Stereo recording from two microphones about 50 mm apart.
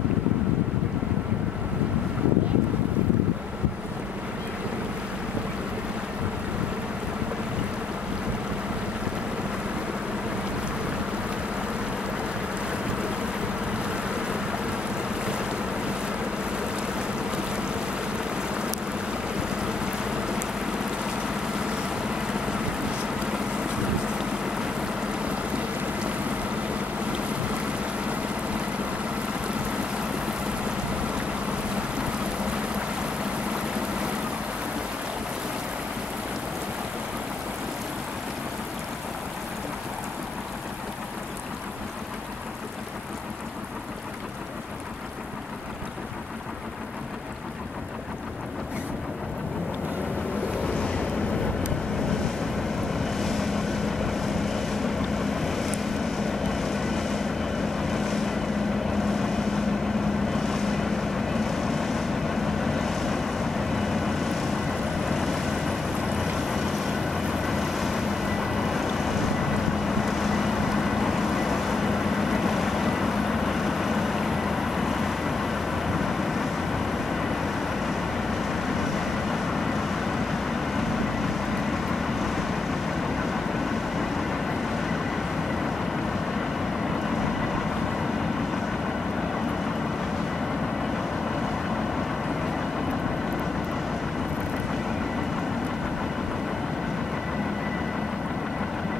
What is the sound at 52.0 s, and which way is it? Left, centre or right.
Vehicle, centre.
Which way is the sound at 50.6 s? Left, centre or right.
Left.